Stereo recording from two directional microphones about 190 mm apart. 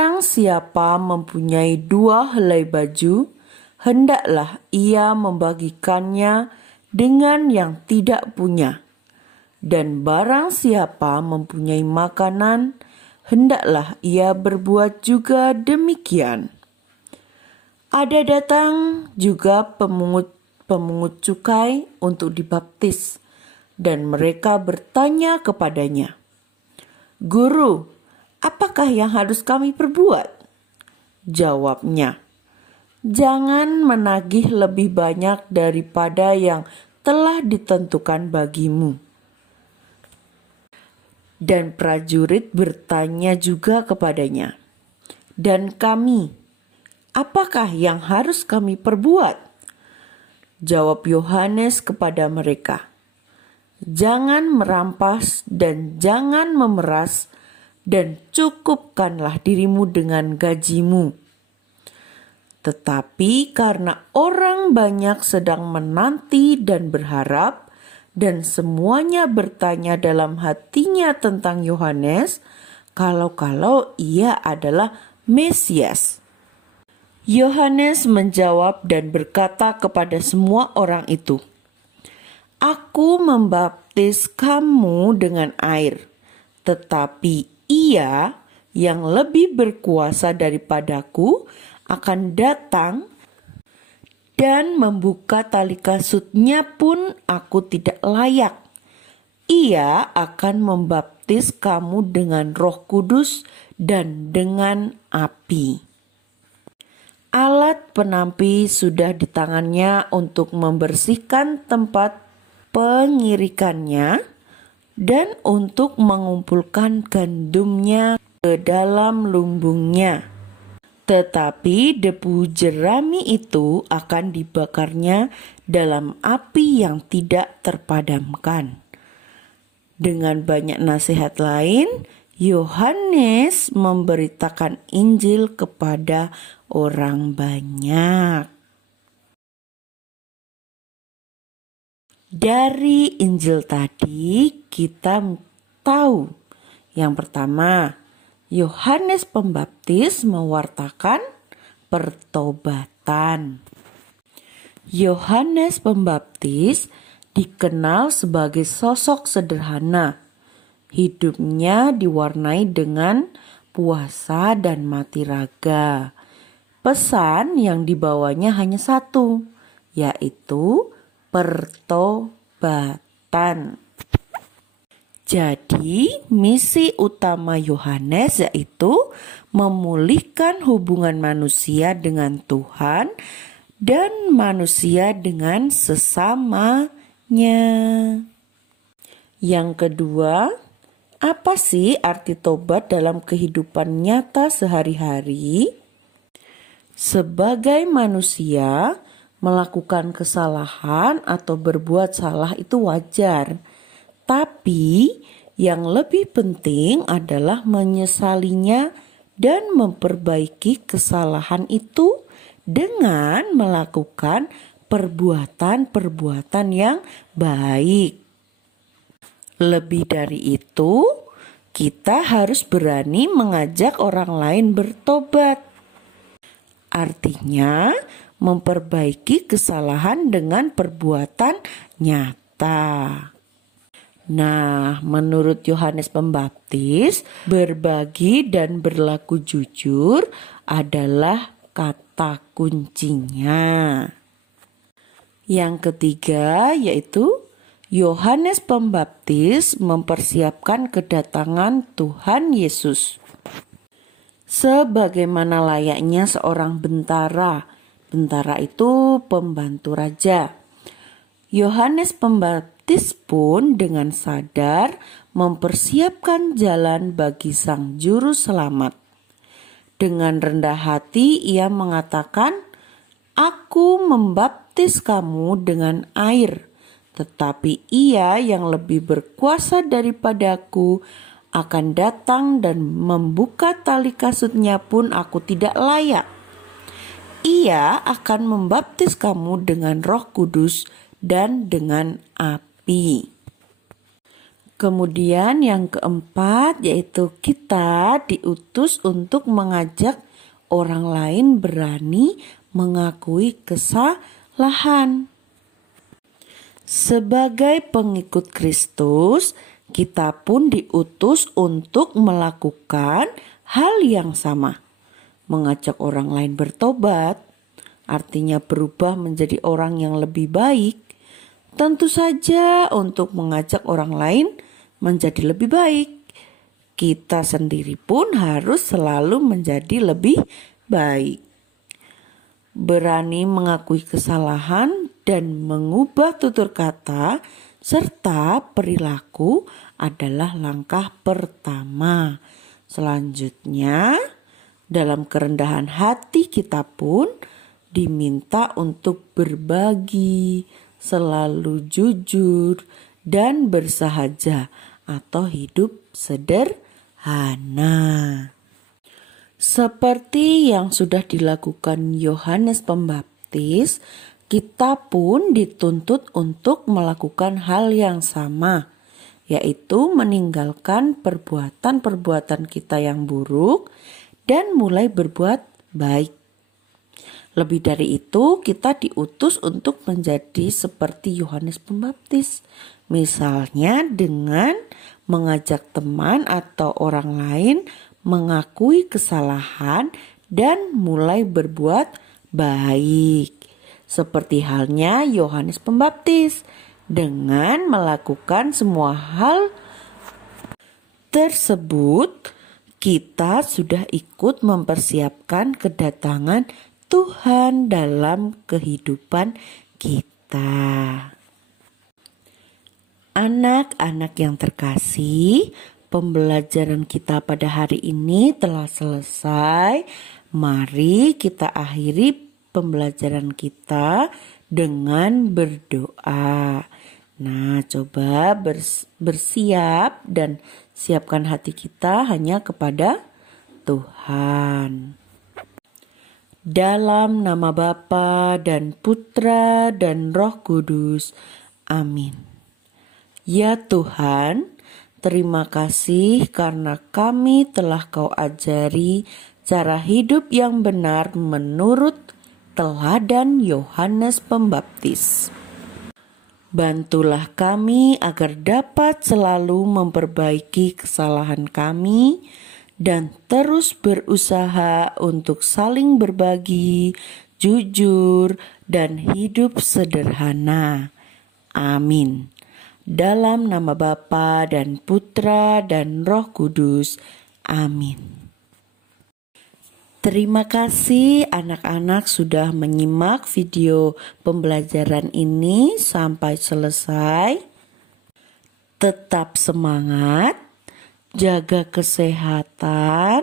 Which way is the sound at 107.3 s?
35° right (ahead or behind).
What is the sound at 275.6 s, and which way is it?
A woman's voice, 30° right (ahead or behind).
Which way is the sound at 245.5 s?
35° right (ahead or behind).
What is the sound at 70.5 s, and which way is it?
A woman's voice, 30° right (ahead or behind).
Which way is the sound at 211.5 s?
30° right (ahead or behind).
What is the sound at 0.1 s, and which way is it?
Speech, 30° right (ahead or behind).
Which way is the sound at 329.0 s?
35° right (ahead or behind).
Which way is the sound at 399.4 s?
30° right (ahead or behind).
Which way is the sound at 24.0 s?
30° right (ahead or behind).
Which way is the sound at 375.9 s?
35° right (ahead or behind).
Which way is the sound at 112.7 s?
40° right (ahead or behind).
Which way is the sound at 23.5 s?
30° right (ahead or behind).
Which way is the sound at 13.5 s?
30° right (ahead or behind).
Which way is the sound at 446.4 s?
30° right (ahead or behind).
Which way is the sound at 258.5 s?
25° right (ahead or behind).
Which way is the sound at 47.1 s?
30° right (ahead or behind).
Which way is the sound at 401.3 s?
35° right (ahead or behind).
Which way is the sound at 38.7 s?
15° right (ahead or behind).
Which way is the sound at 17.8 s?
35° right (ahead or behind).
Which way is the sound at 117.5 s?
30° right (ahead or behind).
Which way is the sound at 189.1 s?
35° right (ahead or behind).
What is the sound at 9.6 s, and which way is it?
Speech, 30° right (ahead or behind).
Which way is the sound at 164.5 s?
25° right (ahead or behind).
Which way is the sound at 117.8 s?
40° right (ahead or behind).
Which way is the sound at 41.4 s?
40° right (ahead or behind).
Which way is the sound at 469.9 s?
40° right (ahead or behind).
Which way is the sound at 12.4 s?
30° right (ahead or behind).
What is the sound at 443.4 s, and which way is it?
Speech, 30° right (ahead or behind).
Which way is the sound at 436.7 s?
35° right (ahead or behind).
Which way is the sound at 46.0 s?
30° right (ahead or behind).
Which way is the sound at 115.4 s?
35° right (ahead or behind).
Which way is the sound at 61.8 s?
30° right (ahead or behind).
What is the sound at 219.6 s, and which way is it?
Speech, 40° right (ahead or behind).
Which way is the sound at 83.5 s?
30° right (ahead or behind).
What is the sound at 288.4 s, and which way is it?
Speech, 20° right (ahead or behind).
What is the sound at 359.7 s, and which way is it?
A woman's voice, 35° right (ahead or behind).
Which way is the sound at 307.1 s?
40° right (ahead or behind).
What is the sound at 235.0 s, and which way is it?
Speech, 35° right (ahead or behind).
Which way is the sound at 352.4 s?
25° right (ahead or behind).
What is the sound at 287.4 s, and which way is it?
Speech, 35° right (ahead or behind).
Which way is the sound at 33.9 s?
30° right (ahead or behind).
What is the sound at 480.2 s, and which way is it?
Speech, 40° right (ahead or behind).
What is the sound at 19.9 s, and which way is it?
Speech, 20° right (ahead or behind).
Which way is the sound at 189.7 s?
30° right (ahead or behind).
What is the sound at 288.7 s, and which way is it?
Speech, 35° right (ahead or behind).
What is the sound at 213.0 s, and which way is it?
Speech, 45° right (ahead or behind).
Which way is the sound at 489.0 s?
40° right (ahead or behind).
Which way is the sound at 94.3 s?
45° right (ahead or behind).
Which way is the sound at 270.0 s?
30° right (ahead or behind).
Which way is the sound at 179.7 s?
30° right (ahead or behind).